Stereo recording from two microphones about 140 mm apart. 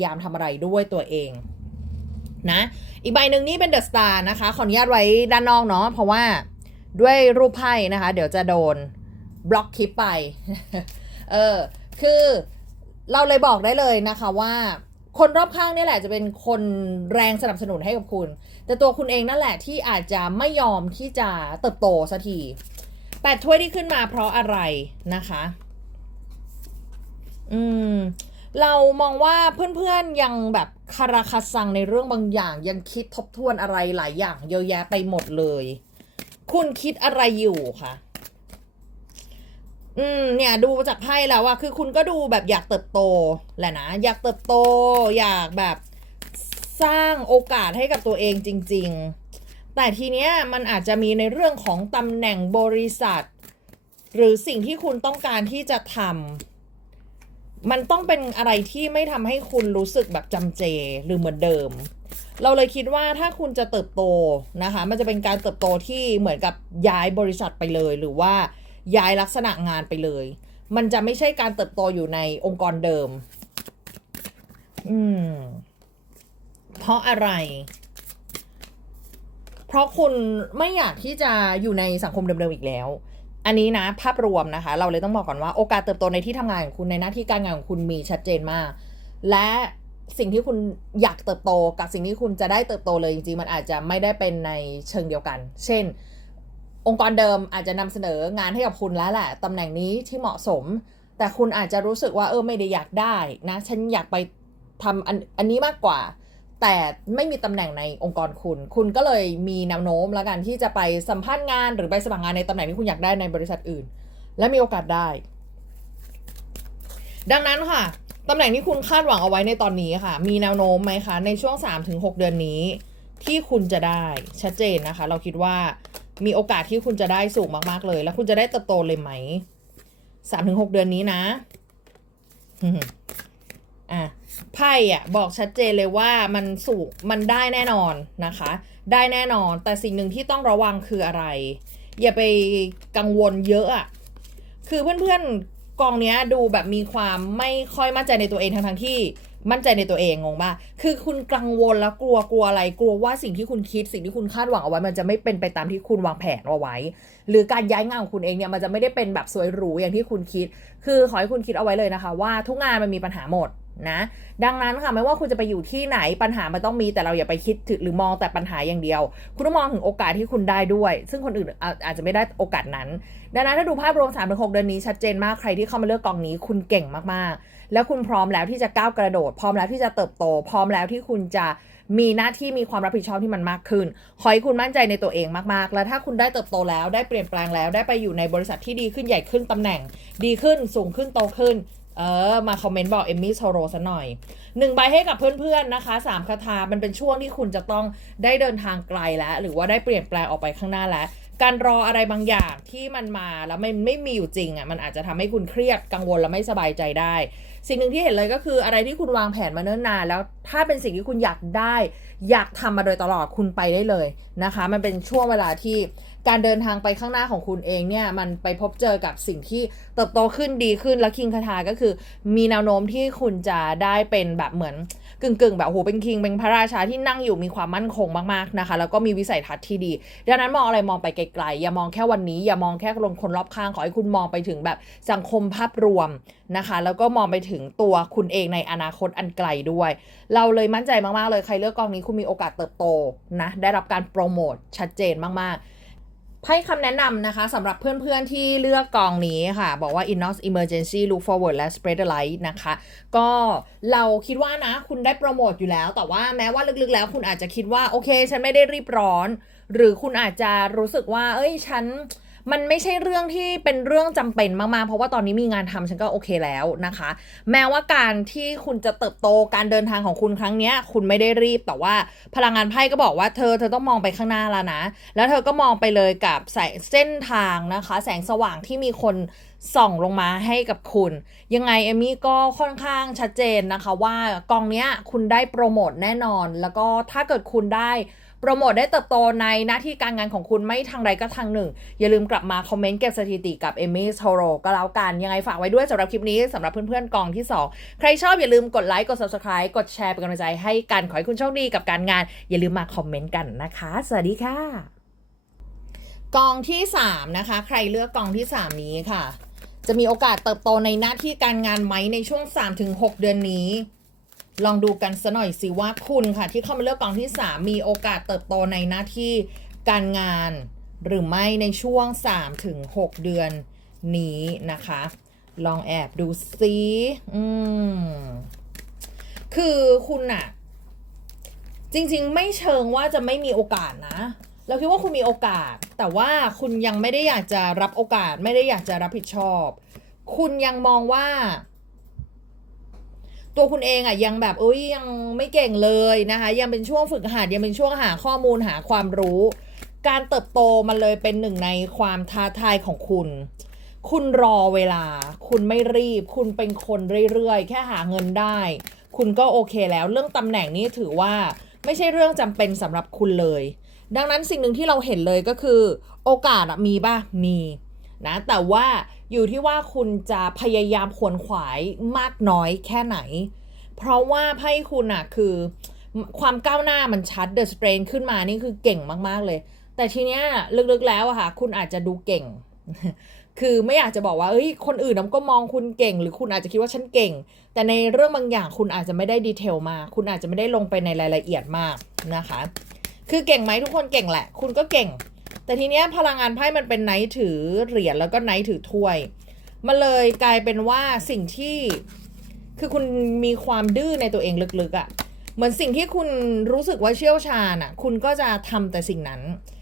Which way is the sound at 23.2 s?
45° right (ahead or behind).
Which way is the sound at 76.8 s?
60° right (ahead or behind).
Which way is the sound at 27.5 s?
55° right (ahead or behind).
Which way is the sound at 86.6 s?
30° right (ahead or behind).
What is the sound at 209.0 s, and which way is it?
A woman's voice, 30° right (ahead or behind).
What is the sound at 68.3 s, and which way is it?
Speech, 55° right (ahead or behind).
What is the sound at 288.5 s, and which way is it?
A woman's voice, 5° left (ahead or behind).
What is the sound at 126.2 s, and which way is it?
Speech, 60° right (ahead or behind).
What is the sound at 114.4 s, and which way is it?
Speech, 30° right (ahead or behind).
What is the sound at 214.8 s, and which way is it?
A woman's voice, 25° left (ahead or behind).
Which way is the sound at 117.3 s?
60° right (ahead or behind).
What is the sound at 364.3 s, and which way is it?
A woman's voice, 40° right (ahead or behind).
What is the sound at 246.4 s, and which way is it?
A woman's voice, 15° left (ahead or behind).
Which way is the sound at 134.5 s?
65° right (ahead or behind).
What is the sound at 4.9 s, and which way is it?
A woman's voice, 20° right (ahead or behind).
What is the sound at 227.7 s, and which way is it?
A woman's voice, 10° right (ahead or behind).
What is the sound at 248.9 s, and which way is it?
A woman's voice, centre (ahead or behind).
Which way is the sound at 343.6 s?
60° right (ahead or behind).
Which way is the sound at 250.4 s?
Centre (ahead or behind).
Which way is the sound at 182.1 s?
15° right (ahead or behind).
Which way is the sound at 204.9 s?
60° right (ahead or behind).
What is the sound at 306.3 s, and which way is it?
Speech, 35° right (ahead or behind).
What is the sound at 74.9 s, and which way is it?
Speech, 60° right (ahead or behind).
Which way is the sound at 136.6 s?
55° right (ahead or behind).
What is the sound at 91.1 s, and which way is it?
A woman's voice, 25° right (ahead or behind).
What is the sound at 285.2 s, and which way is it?
A woman's voice, 10° left (ahead or behind).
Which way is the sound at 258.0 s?
25° left (ahead or behind).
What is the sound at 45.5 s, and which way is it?
Speech, 50° right (ahead or behind).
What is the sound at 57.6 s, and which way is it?
Speech, 55° right (ahead or behind).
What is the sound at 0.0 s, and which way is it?
A woman's voice, 30° right (ahead or behind).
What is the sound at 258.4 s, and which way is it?
A woman's voice, 5° left (ahead or behind).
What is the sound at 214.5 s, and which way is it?
Speech, 10° right (ahead or behind).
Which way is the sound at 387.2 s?
50° right (ahead or behind).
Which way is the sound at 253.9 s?
30° left (ahead or behind).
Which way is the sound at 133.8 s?
60° right (ahead or behind).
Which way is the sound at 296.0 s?
Centre (ahead or behind).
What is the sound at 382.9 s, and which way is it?
A woman's voice, 55° right (ahead or behind).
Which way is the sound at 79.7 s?
55° right (ahead or behind).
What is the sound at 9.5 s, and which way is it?
Speech, 25° right (ahead or behind).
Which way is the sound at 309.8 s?
30° right (ahead or behind).